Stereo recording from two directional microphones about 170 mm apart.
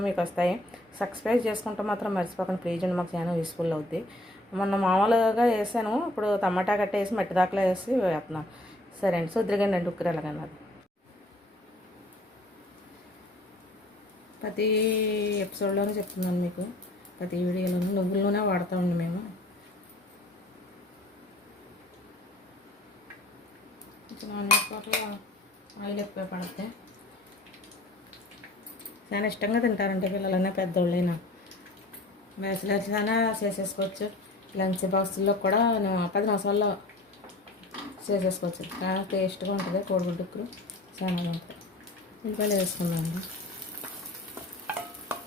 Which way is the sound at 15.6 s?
90° left.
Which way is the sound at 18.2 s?
75° left (ahead or behind).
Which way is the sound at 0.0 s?
5° right (ahead or behind).